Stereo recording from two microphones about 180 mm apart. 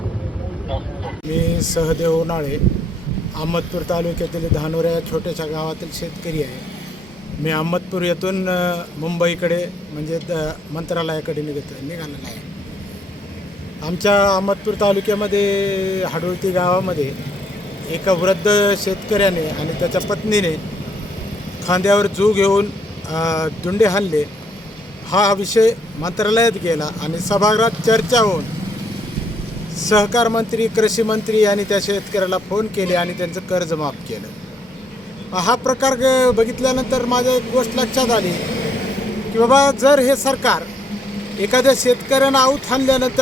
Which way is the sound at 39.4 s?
15° left (ahead or behind).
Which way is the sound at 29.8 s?
20° left (ahead or behind).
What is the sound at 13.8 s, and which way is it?
A man's voice, 25° left (ahead or behind).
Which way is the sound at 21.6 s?
15° left (ahead or behind).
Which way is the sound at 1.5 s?
20° left (ahead or behind).